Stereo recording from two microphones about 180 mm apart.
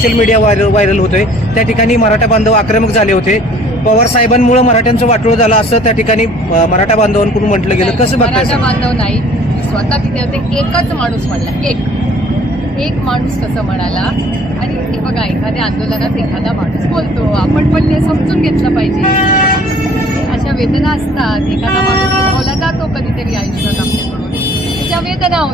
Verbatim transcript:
Social media viral viral होतोय त्या ठिकाणी मराठा बांधव आक्रमक झाले होते. पवार साहेबांमुळे मराठ्यांचं वाटोळं झालं असं त्या ठिकाणी मराठा बांधवांकडून म्हटलं गेलं. कसं बघताय? मराठा बांधव नाही, स्वतः तिथे होते, एकच माणूस म्हणला, एक एक माणूस कसं म्हणाला. आणि हे बघा, एखाद्या आंदोलनात एखादा माणूस बोलतो, आपण पण ते समजून घेतलं पाहिजे. अशा वेदना असतात, एखादा माणूस बोलला जातो कधीतरी आयुष्यात आपल्याकडून, त्या वेदना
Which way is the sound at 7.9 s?
5° left (ahead or behind).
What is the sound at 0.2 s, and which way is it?
A man's voice, 45° left (ahead or behind).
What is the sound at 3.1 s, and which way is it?
A man's voice, 45° left (ahead or behind).